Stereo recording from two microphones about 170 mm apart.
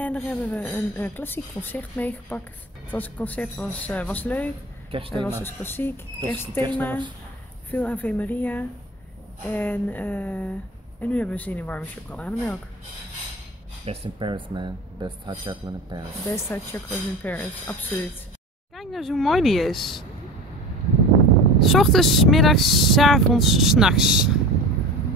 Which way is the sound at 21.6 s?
Centre (ahead or behind).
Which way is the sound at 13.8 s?
30° right (ahead or behind).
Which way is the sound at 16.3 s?
15° left (ahead or behind).